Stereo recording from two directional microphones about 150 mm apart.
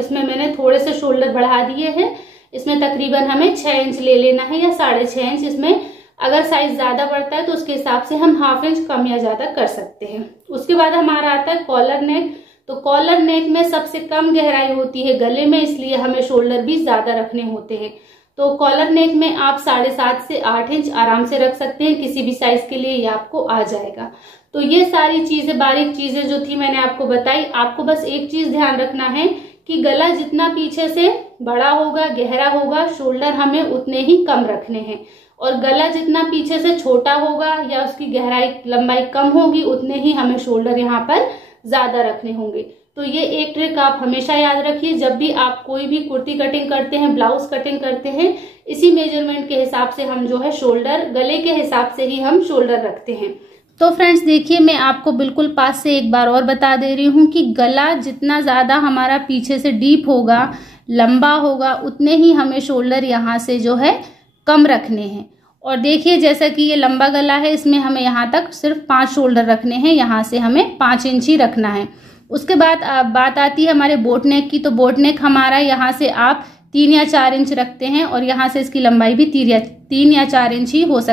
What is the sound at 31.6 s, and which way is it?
A woman's voice, 45° right (ahead or behind).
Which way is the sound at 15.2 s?
45° right (ahead or behind).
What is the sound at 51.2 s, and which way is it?
A woman's voice, 45° right (ahead or behind).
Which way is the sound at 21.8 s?
45° right (ahead or behind).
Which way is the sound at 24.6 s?
45° right (ahead or behind).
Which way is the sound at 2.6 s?
45° right (ahead or behind).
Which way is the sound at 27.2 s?
45° right (ahead or behind).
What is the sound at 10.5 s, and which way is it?
A woman's voice, 45° right (ahead or behind).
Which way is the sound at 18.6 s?
45° right (ahead or behind).